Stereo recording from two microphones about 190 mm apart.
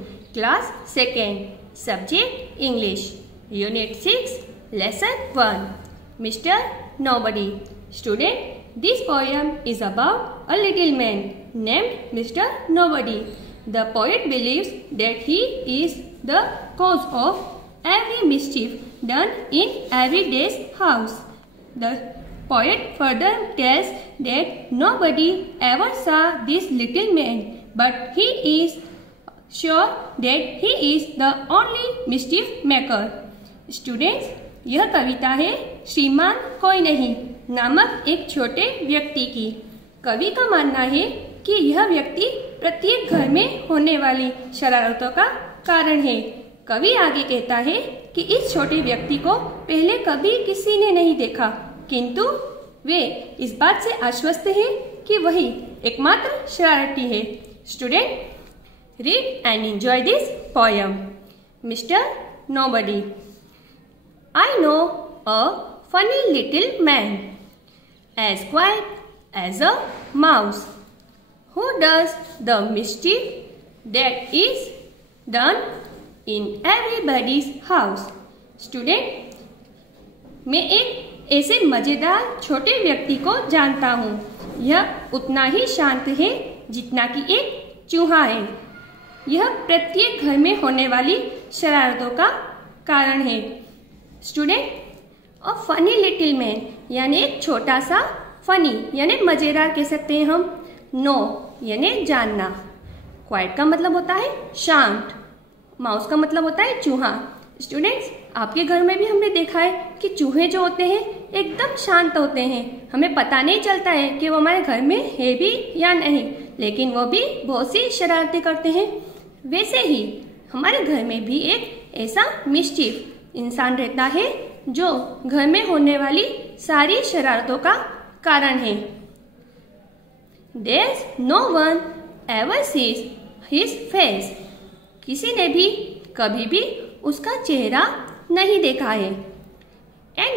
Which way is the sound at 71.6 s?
15° right (ahead or behind).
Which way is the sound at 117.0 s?
10° right (ahead or behind).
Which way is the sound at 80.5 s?
15° right (ahead or behind).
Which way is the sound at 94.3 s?
15° right (ahead or behind).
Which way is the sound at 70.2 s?
15° right (ahead or behind).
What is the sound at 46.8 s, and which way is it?
A woman's voice, 20° right (ahead or behind).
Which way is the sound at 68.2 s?
15° right (ahead or behind).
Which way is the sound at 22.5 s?
25° right (ahead or behind).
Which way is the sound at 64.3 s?
15° right (ahead or behind).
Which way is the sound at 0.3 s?
15° right (ahead or behind).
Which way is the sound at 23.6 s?
25° right (ahead or behind).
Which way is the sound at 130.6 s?
10° right (ahead or behind).